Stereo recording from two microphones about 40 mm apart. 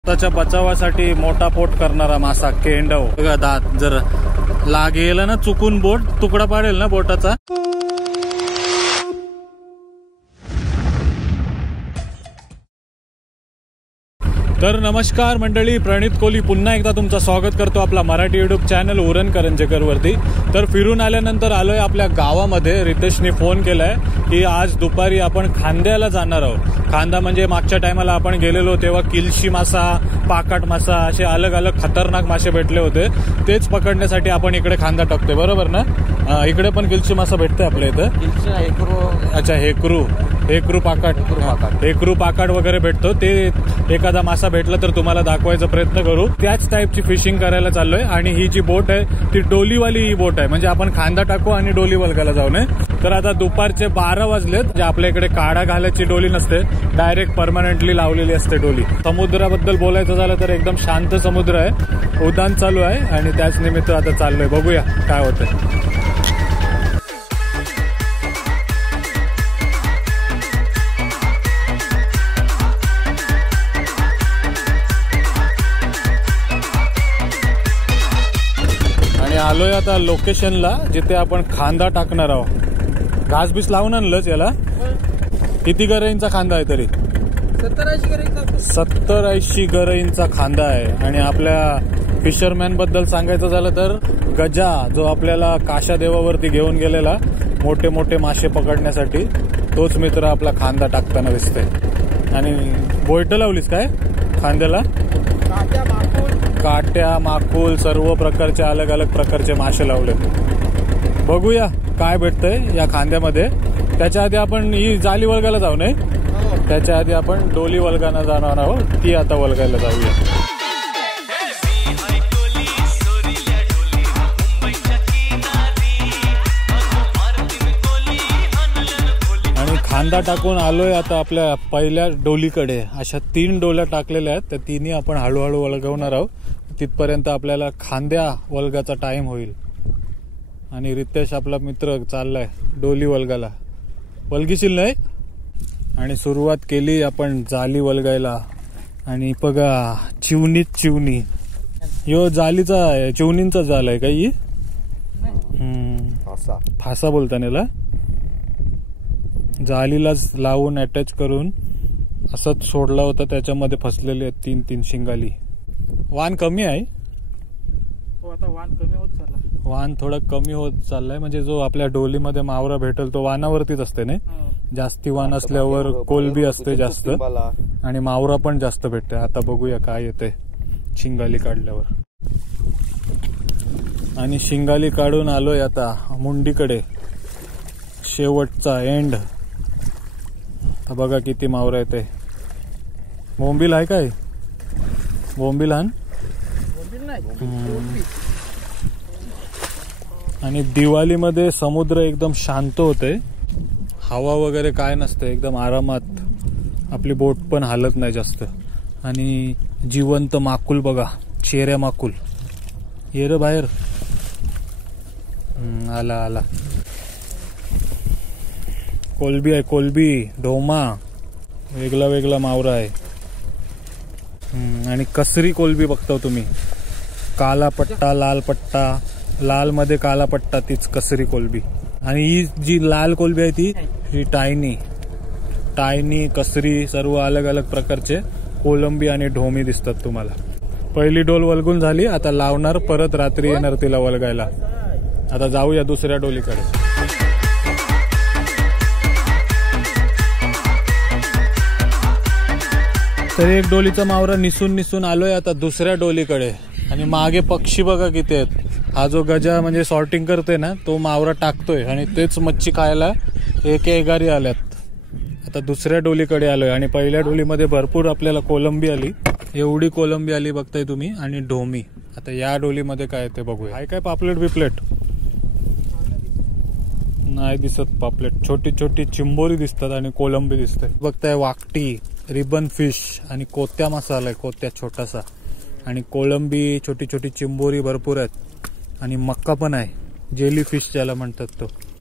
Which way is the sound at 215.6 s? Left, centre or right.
Left.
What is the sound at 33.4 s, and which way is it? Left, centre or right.
Speech, centre.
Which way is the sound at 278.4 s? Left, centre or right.
Left.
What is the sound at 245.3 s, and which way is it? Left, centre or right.
Speech, left.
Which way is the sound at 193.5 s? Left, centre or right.
Left.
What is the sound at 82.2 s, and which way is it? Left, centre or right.
Speech, left.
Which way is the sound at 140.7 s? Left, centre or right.
Left.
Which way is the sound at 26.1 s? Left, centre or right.
Left.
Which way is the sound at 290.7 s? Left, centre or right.
Left.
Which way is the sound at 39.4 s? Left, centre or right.
Left.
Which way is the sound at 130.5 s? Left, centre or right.
Left.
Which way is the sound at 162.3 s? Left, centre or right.
Left.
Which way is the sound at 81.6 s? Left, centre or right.
Left.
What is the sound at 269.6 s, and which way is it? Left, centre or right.
Speech, left.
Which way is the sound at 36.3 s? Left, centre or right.
Centre.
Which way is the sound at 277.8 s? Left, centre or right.
Centre.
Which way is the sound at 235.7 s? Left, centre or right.
Left.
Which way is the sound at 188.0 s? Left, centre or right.
Left.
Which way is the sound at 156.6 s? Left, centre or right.
Left.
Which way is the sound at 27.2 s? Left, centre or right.
Centre.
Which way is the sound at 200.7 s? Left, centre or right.
Left.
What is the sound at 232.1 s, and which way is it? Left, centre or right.
Speech, left.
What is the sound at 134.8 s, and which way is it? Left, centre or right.
Speech, left.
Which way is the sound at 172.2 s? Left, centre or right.
Left.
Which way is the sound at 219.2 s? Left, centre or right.
Left.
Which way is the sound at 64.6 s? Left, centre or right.
Left.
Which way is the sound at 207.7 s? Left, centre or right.
Left.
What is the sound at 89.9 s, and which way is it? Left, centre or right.
Speech, left.